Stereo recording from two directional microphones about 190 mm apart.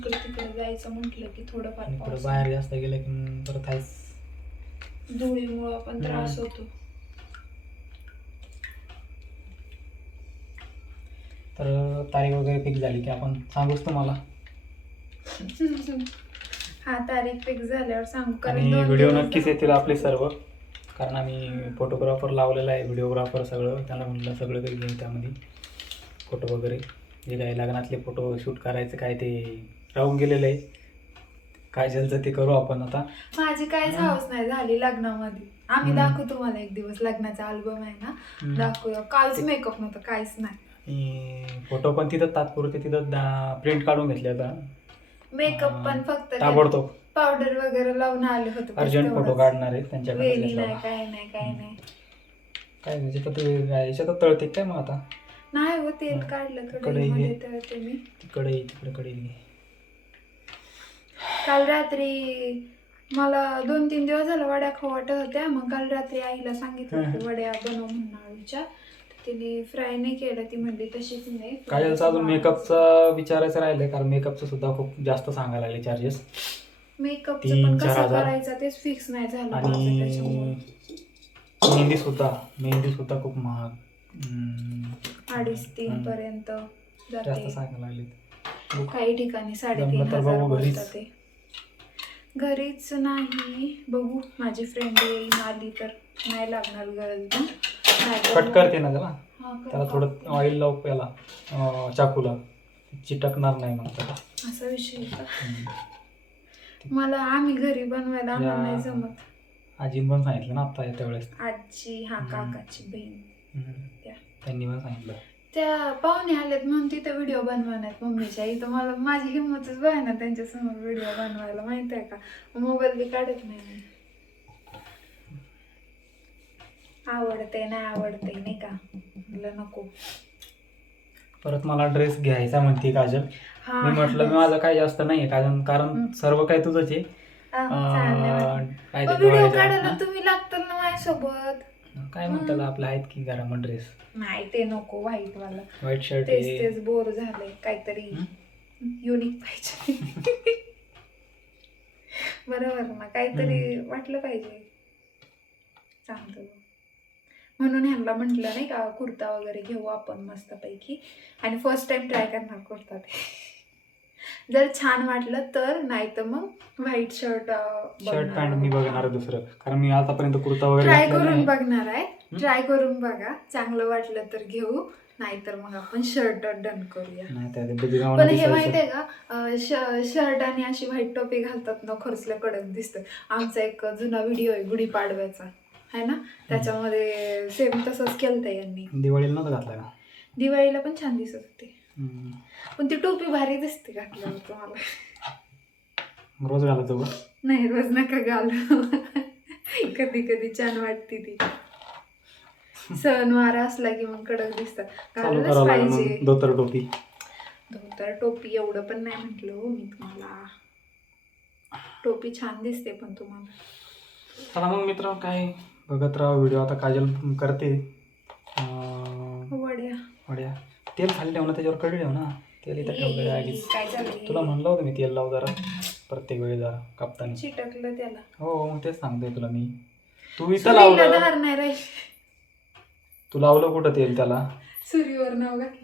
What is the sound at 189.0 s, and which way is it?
Speech, 5° left (ahead or behind).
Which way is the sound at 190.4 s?
20° right (ahead or behind).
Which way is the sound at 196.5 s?
5° left (ahead or behind).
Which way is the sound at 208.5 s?
20° right (ahead or behind).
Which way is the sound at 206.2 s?
5° left (ahead or behind).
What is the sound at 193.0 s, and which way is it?
A woman's voice, 15° right (ahead or behind).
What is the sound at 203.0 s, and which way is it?
A woman's voice, 15° right (ahead or behind).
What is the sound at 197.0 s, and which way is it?
A woman's voice, 15° right (ahead or behind).